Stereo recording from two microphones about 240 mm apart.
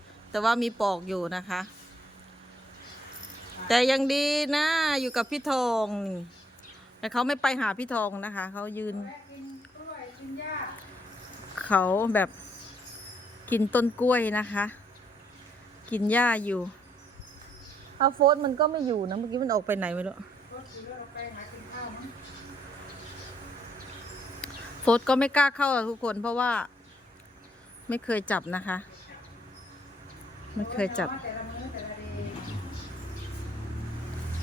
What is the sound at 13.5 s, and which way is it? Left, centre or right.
A woman's voice, centre.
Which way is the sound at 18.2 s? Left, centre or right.
Centre.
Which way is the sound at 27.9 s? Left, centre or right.
Centre.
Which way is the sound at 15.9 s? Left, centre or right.
Centre.